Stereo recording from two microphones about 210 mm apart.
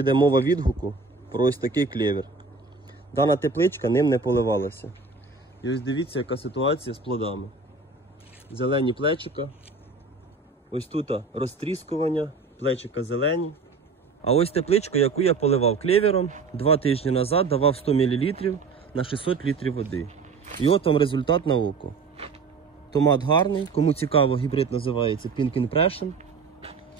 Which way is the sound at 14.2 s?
30° left (ahead or behind).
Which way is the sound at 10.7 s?
30° right (ahead or behind).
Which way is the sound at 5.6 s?
60° left (ahead or behind).